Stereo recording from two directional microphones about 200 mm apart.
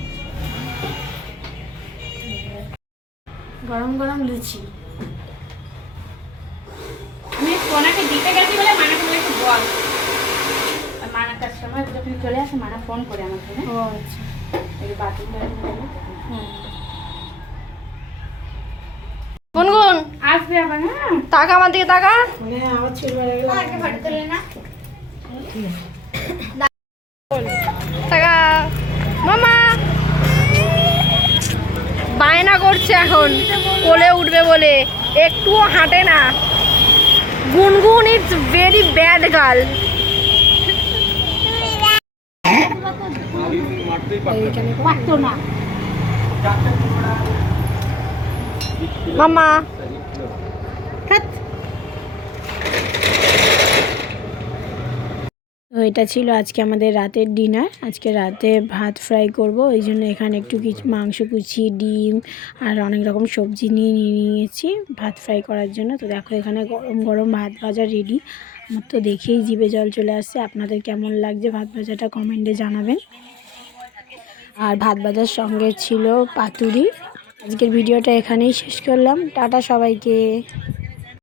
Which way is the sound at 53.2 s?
55° right (ahead or behind).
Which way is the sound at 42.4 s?
35° right (ahead or behind).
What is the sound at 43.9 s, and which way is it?
Speech, 50° right (ahead or behind).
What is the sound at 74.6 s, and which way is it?
Speech, 50° left (ahead or behind).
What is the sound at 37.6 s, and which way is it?
Speech, 10° right (ahead or behind).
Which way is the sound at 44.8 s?
25° right (ahead or behind).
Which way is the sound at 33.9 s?
Centre (ahead or behind).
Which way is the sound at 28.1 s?
5° left (ahead or behind).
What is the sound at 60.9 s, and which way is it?
Speech, 40° left (ahead or behind).